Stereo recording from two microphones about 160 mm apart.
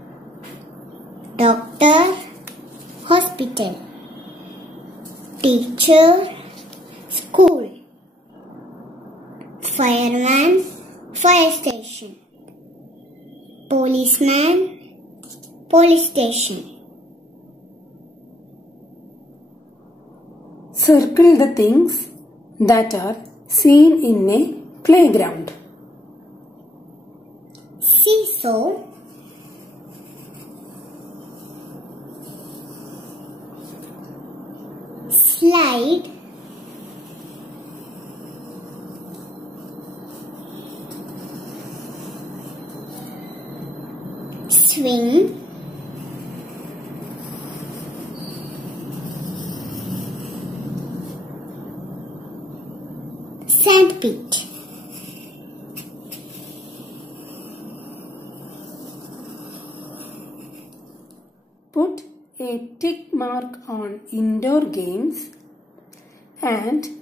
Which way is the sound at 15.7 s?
40° right (ahead or behind).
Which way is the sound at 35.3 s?
35° right (ahead or behind).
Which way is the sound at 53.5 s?
30° right (ahead or behind).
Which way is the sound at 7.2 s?
30° right (ahead or behind).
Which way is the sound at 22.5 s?
20° left (ahead or behind).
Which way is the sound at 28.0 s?
35° right (ahead or behind).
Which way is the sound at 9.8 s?
45° right (ahead or behind).